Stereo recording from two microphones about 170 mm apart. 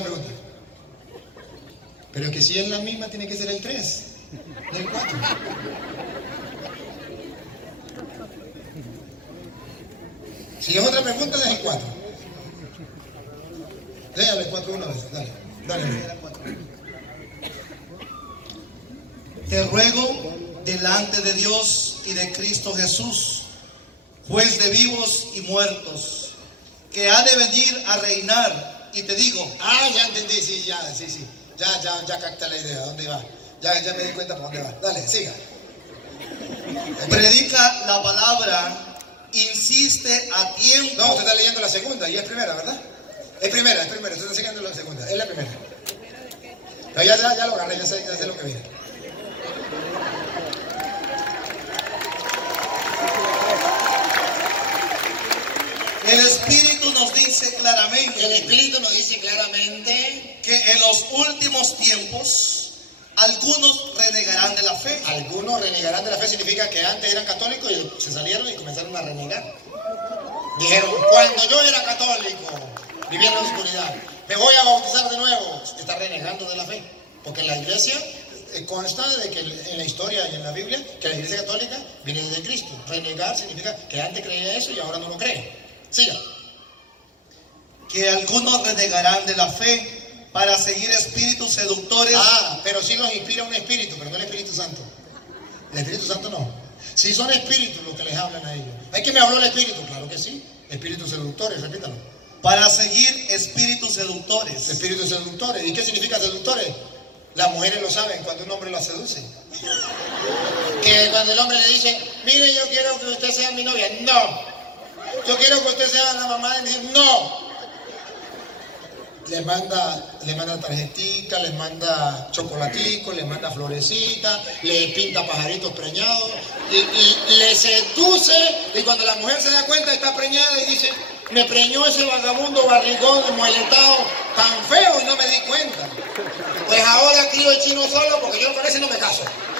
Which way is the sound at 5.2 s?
60° right (ahead or behind).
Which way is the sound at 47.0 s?
10° left (ahead or behind).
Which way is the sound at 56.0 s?
55° left (ahead or behind).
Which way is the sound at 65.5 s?
10° left (ahead or behind).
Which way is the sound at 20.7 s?
80° right.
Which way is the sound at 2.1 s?
10° left (ahead or behind).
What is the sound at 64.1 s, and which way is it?
A man's voice, 10° left (ahead or behind).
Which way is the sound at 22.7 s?
10° left (ahead or behind).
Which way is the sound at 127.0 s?
5° left (ahead or behind).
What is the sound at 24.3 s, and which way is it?
A man's voice, 10° left (ahead or behind).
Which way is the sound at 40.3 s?
10° left (ahead or behind).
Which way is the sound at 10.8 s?
10° left (ahead or behind).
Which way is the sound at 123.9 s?
10° left (ahead or behind).